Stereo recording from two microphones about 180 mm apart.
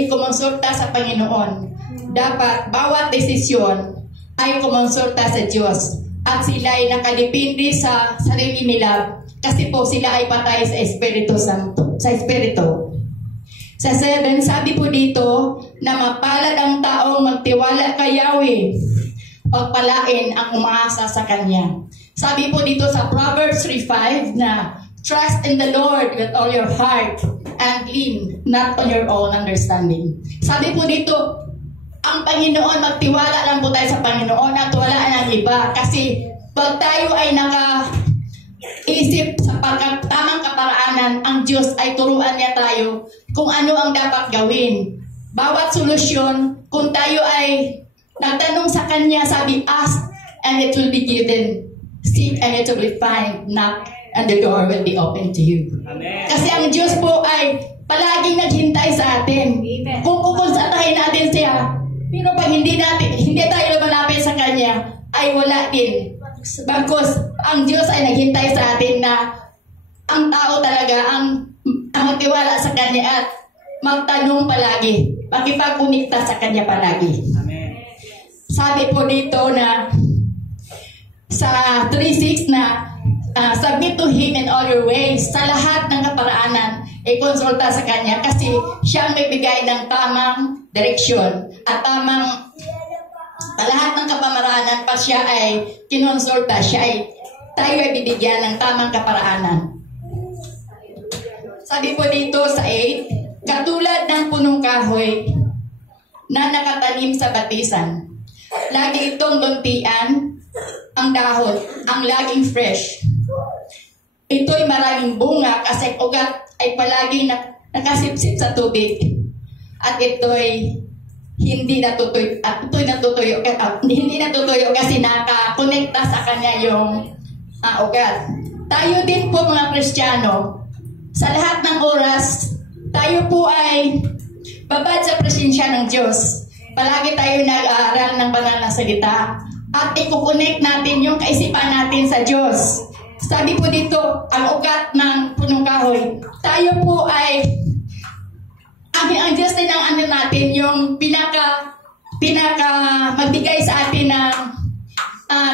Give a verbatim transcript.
kumonsulta sa Panginoon. Dapat bawat desisyon ay kumonsulta sa Diyos at sila ay nakadepende sa sarili nila kasi po sila ay patay sa Espiritu Santo, sa Espiritu. Sa seven, sabi po dito na mapalad ang taong magtiwala kay Yahweh, pagpalain ang umaasa sa Kanya. Sabi po dito sa Proverbs three five na trust in the Lord with all your heart and lean not on your own understanding. Sabi po dito, ang Panginoon, magtiwala lang po tayo sa Panginoon at wala ng iba. Kasi pag tayo ay naka-isip sa tamang kaparaanan, ang Diyos ay turuan niya tayo kung ano ang dapat gawin. Bawat solusyon, kung tayo ay nagtanong sa Kanya, sabi, ask and it will be given. Seek and it will be found. Knock and the door will be open to you. Amen. Kasi ang Diyos po ay palaging naghintay sa atin. Amen. Kung kukonsultahin natin siya, pero pag hindi natin, hindi tayo malapit sa Kanya, ay wala din. Bagkus, ang Diyos ay naghintay sa atin na ang tao talaga ang, ang magtiwala sa Kanya at magtanong palagi, makipag-unikta sa Kanya palagi. Amen. Sabi po dito na sa three six na Uh, submit to Him in all your ways. Sa lahat ng kaparaanan, i-konsulta sa Kanya kasi siya ang may bigay ng tamang direksyon at tamang sa lahat ng kapamaraanan pa siya ay kinonsulta, siya ay tayo ay bibigyan ng tamang kaparaanan. Sabi po dito sa eight, katulad ng punong kahoy na nakatanim sa batisan, lagi itong luntian ang dahon, ang laging fresh. Ito'y maraming bunga kasi ugat ay palaging nakasipsip sa tubig. At ito'y hindi natutuyo, at ito'y natutuyo, at hindi natutuyo kasi nakakonekta sa Kanya yung uh, ugat. Tayo din po mga Kristiyano, sa lahat ng oras, tayo po ay babad sa presensya ng Diyos. Palagi tayo nag-aaral ng banal na salita at i-connect natin yung kaisipan natin sa Diyos. Sabi po dito, ang ugat ng punong kahoy, tayo po ay, ang, ang Diyos din ang ano natin, yung pinaka, pinaka magbigay sa atin ng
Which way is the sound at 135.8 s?
40° left (ahead or behind).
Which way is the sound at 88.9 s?
40° left (ahead or behind).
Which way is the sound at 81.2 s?
40° left (ahead or behind).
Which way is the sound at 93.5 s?
40° left (ahead or behind).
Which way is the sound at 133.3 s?
40° left (ahead or behind).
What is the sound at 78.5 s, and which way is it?
A woman's voice, 40° left (ahead or behind).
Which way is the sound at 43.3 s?
40° left (ahead or behind).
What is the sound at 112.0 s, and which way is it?
Speech, 40° left (ahead or behind).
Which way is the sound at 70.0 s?
40° left (ahead or behind).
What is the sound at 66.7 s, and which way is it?
Music, 40° left (ahead or behind).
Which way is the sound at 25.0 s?
40° left (ahead or behind).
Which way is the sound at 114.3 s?
40° left (ahead or behind).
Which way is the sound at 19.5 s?
40° left (ahead or behind).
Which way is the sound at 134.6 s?
40° left (ahead or behind).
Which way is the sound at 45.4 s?
40° left (ahead or behind).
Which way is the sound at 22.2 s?
40° left (ahead or behind).